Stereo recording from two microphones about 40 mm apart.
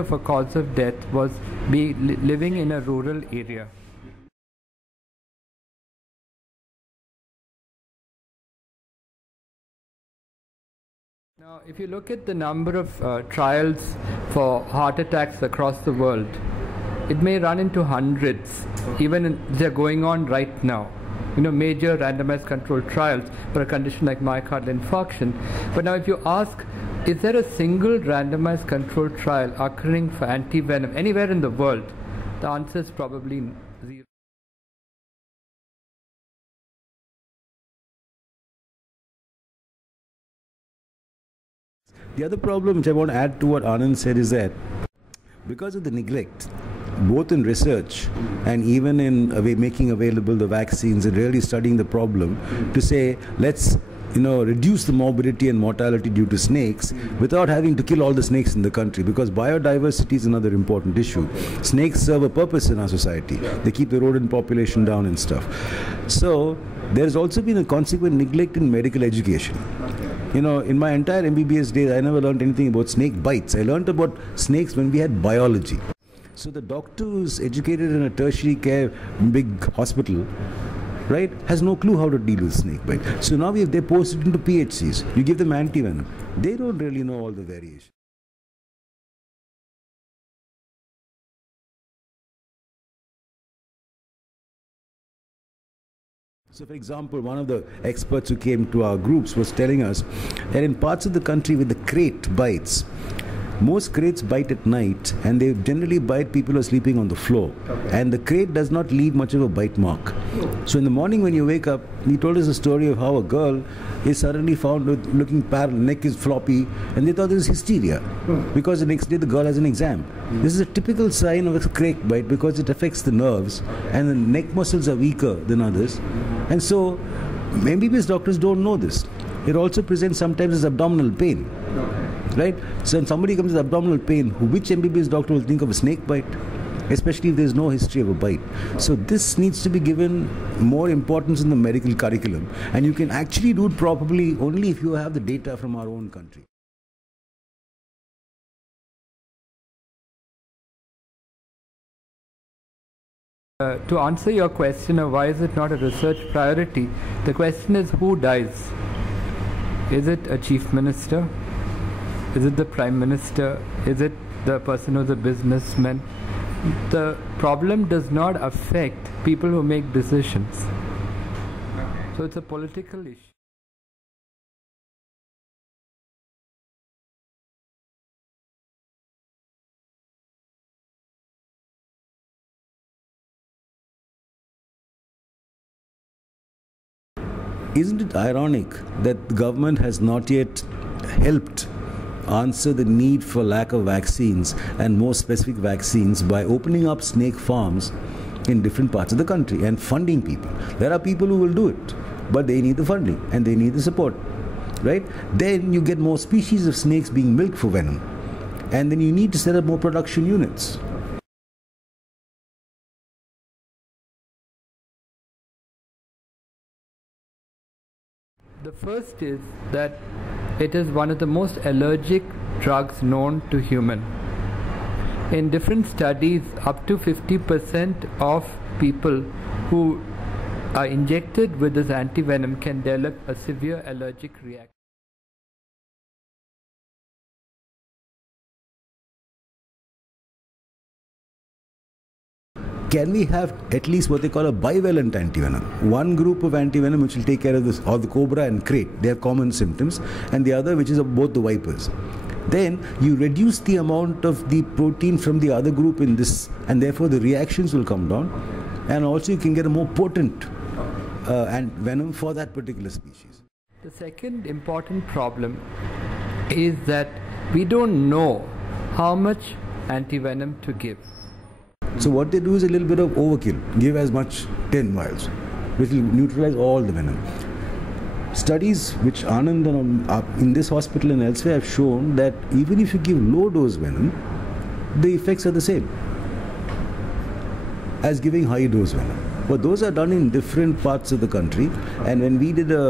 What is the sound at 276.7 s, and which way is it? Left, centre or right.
A man's voice, centre.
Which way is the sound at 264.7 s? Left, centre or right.
Left.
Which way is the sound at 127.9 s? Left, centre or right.
Centre.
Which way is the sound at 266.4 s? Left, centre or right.
Left.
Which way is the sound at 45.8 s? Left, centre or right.
Centre.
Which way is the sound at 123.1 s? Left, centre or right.
Centre.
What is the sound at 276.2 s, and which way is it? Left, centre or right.
Speech, centre.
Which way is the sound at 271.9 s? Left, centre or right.
Centre.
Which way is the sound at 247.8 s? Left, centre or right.
Centre.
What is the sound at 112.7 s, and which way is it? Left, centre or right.
A man's voice, centre.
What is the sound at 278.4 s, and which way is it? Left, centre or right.
A man's voice, centre.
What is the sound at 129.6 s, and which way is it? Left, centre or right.
A man's voice, centre.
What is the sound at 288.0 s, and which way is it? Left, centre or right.
A man's voice, centre.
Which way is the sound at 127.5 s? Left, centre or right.
Centre.